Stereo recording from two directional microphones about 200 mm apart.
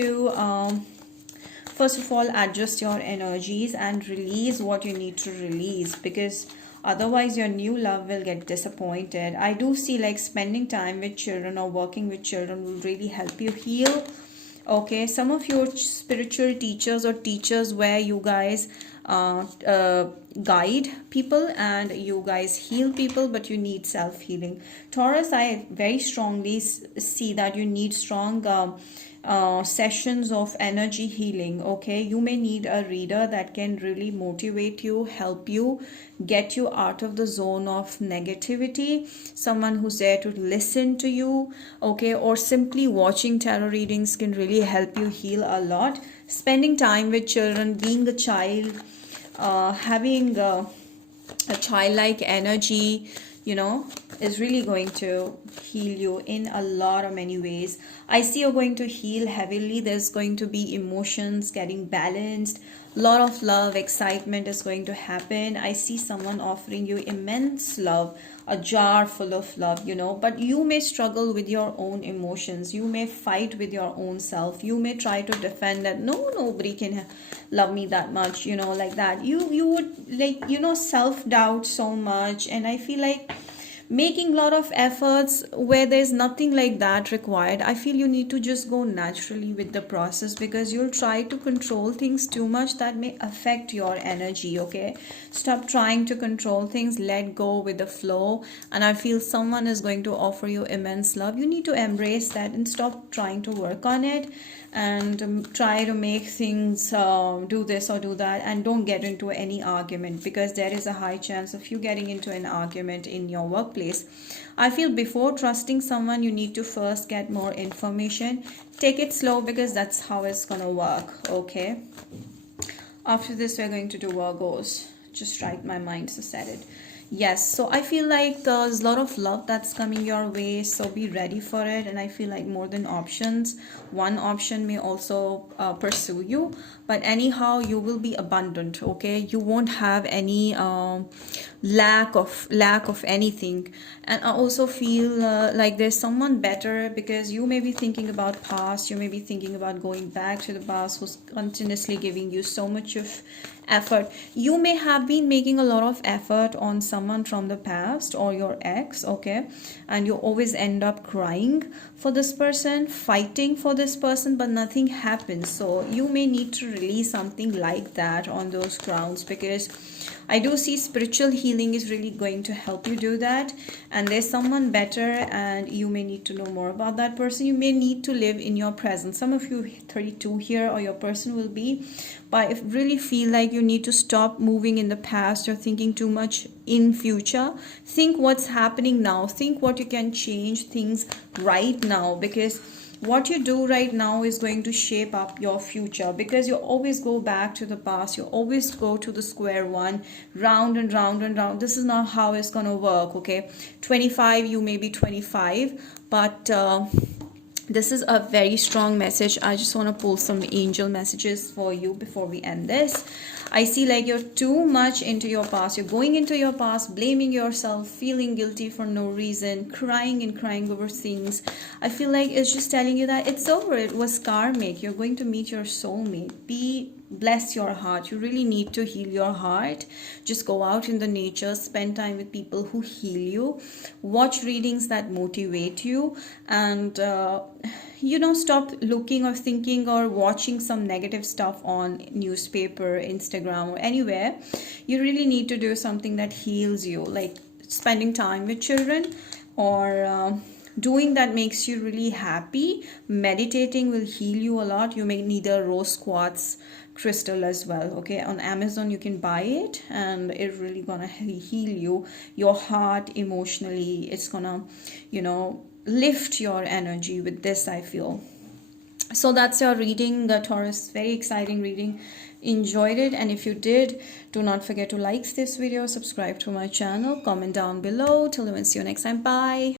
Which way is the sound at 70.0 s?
40° left (ahead or behind).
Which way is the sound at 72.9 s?
40° left (ahead or behind).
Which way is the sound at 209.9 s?
55° left (ahead or behind).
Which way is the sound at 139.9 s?
55° left (ahead or behind).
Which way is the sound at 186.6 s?
55° left (ahead or behind).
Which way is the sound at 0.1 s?
40° left (ahead or behind).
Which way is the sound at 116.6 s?
45° left (ahead or behind).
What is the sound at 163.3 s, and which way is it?
Speech, 45° left (ahead or behind).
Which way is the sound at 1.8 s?
40° left (ahead or behind).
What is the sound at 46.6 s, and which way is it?
Speech, 50° left (ahead or behind).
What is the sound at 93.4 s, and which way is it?
Speech, 45° left (ahead or behind).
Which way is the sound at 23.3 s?
50° left (ahead or behind).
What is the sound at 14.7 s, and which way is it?
A woman's voice, 45° left (ahead or behind).